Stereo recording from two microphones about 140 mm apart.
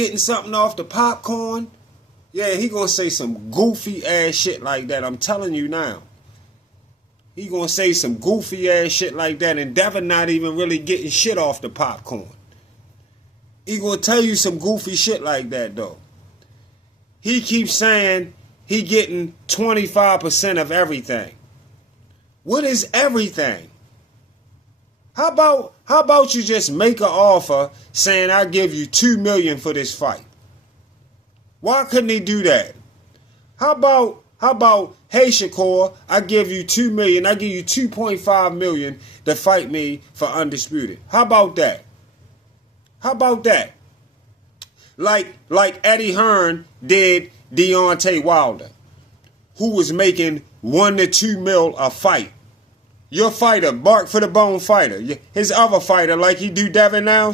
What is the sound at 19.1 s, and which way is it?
A man's voice, 45° left (ahead or behind).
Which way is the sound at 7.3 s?
45° left (ahead or behind).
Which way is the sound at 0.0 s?
35° left (ahead or behind).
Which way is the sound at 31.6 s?
45° left (ahead or behind).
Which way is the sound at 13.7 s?
40° left (ahead or behind).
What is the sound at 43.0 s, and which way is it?
A man's voice, 45° left (ahead or behind).